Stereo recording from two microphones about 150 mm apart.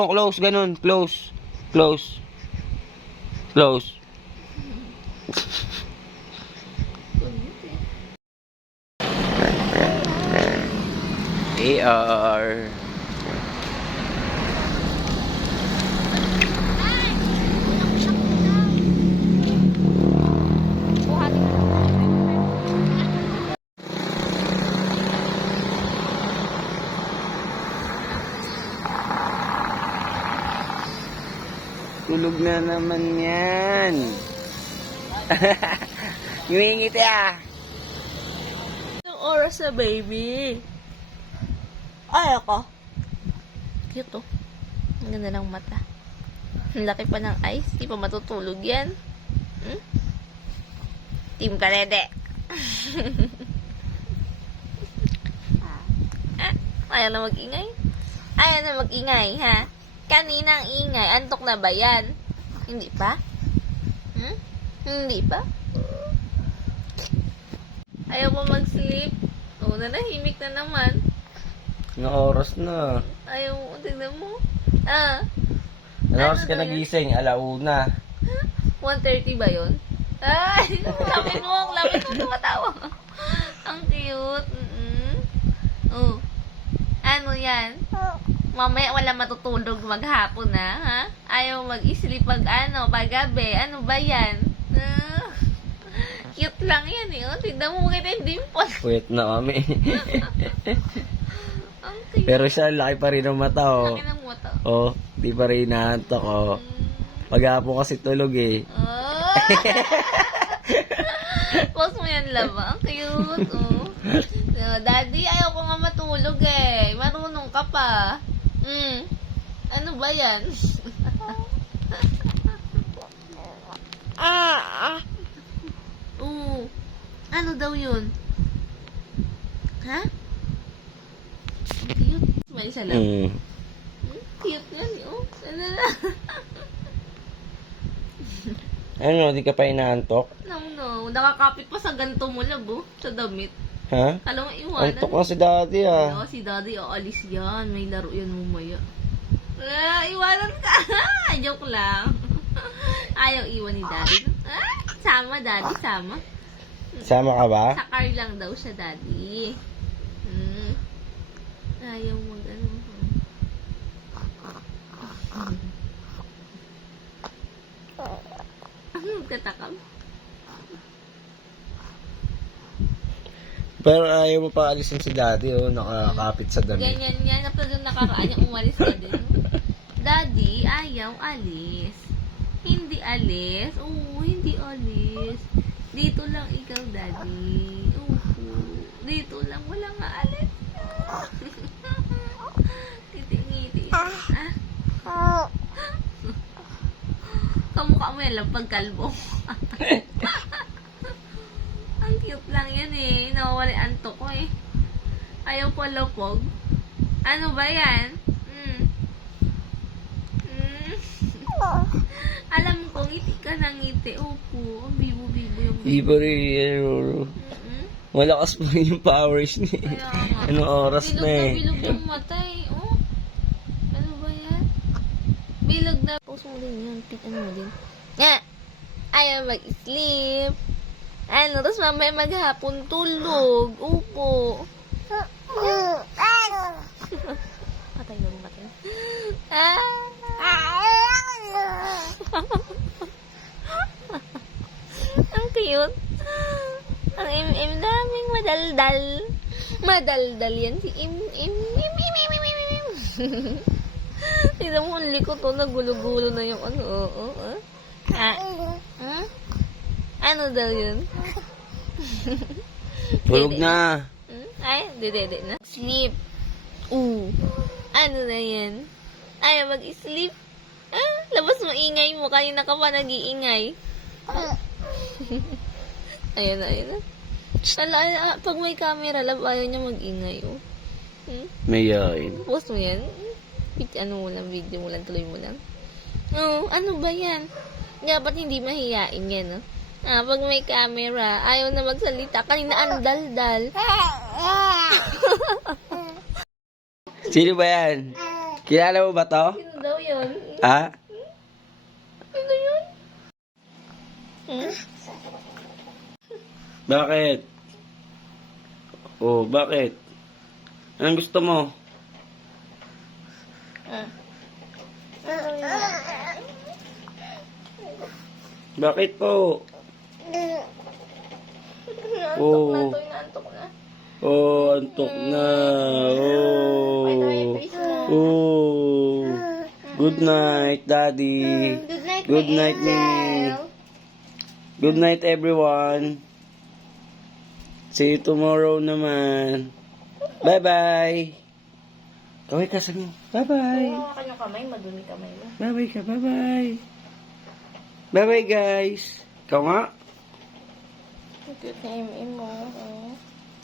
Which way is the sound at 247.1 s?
15° right (ahead or behind).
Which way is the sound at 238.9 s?
25° right (ahead or behind).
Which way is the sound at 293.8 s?
20° right (ahead or behind).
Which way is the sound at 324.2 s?
10° right (ahead or behind).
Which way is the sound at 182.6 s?
10° right (ahead or behind).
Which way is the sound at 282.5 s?
25° right (ahead or behind).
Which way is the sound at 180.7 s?
15° right (ahead or behind).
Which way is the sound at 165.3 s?
10° right (ahead or behind).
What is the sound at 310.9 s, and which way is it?
Speech, 10° right (ahead or behind).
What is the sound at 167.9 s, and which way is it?
Frog, 10° right (ahead or behind).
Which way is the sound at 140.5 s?
15° right (ahead or behind).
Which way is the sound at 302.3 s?
10° right (ahead or behind).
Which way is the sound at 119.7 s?
25° right (ahead or behind).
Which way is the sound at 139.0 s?
50° right (ahead or behind).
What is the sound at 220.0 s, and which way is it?
A woman's voice, 20° right (ahead or behind).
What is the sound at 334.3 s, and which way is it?
Speech, 15° right (ahead or behind).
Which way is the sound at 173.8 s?
45° right (ahead or behind).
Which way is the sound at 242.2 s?
Centre (ahead or behind).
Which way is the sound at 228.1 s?
20° right (ahead or behind).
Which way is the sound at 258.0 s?
20° right (ahead or behind).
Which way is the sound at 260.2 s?
20° right (ahead or behind).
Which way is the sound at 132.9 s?
50° right (ahead or behind).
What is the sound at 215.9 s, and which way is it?
Speech, 35° right (ahead or behind).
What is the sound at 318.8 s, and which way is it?
Speech, 10° right (ahead or behind).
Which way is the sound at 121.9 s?
30° right (ahead or behind).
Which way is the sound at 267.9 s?
40° right (ahead or behind).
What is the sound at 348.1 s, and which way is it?
Music, 10° right (ahead or behind).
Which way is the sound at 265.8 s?
35° right (ahead or behind).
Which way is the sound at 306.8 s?
10° right (ahead or behind).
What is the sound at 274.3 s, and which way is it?
Speech, 25° right (ahead or behind).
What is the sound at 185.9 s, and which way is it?
Speech, 15° right (ahead or behind).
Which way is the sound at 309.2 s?
10° right (ahead or behind).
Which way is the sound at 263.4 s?
15° right (ahead or behind).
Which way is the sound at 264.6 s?
15° right (ahead or behind).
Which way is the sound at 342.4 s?
15° right (ahead or behind).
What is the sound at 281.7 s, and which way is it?
A woman's voice, 10° right (ahead or behind).